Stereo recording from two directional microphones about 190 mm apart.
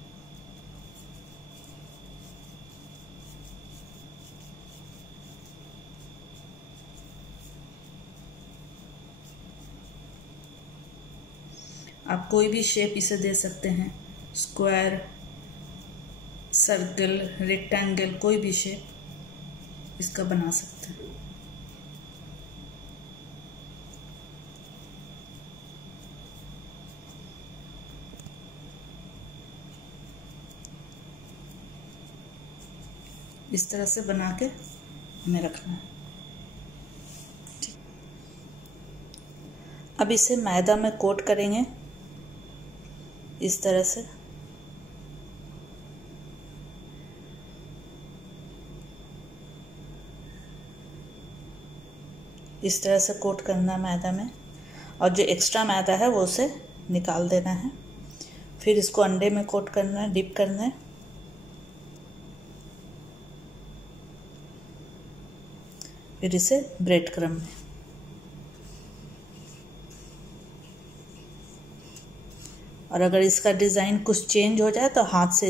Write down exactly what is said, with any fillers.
आप कोई भी शेप इसे दे सकते हैं, स्क्वायर, सर्कल, रेक्टेंगल, कोई भी शेप इसका बना सकते हैं। इस तरह से बना के हमें रखना है। अब इसे मैदा में कोट करेंगे इस तरह से। इस तरह से कोट करना है मैदा में, और जो एक्स्ट्रा मैदा है वो उसे निकाल देना है। फिर इसको अंडे में कोट करना है, डिप करना है। फिर इसे ब्रेड क्रम्ब में, और अगर इसका डिज़ाइन कुछ चेंज हो जाए तो हाथ से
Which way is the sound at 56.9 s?
Centre (ahead or behind).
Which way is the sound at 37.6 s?
50° left (ahead or behind).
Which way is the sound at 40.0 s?
Centre (ahead or behind).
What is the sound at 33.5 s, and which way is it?
A woman's voice, 55° left (ahead or behind).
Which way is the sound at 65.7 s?
Centre (ahead or behind).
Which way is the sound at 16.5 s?
65° left (ahead or behind).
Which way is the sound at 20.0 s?
65° left (ahead or behind).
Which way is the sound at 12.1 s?
65° left (ahead or behind).